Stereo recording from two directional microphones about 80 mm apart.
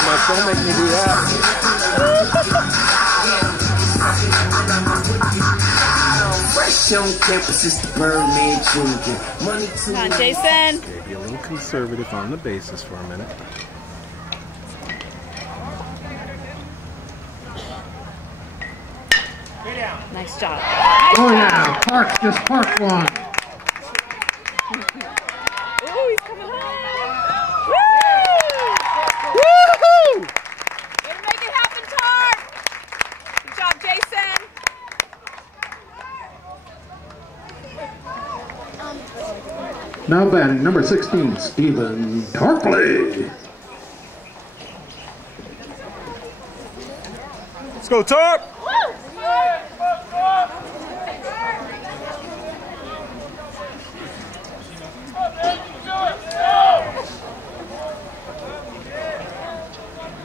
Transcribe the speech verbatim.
Don't make me do that. Fresh on campus is the Birdman Junior Money to Come on, Jason. Be a little conservative on the bases for a minute. Nice job. Nice oh yeah, park, just park one. Oh, he's coming home. Woo! Way to make it happen, Tar. Good job, Jason. Now batting number sixteen, Stephen Tarpley. Let's go, Tarp.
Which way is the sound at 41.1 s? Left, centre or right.
Left.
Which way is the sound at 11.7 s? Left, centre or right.
Centre.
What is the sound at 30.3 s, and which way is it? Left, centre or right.
Applause, left.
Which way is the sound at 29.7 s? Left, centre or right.
Centre.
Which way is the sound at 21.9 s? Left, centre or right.
Left.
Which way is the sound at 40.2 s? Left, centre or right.
Left.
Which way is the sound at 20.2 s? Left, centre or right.
Left.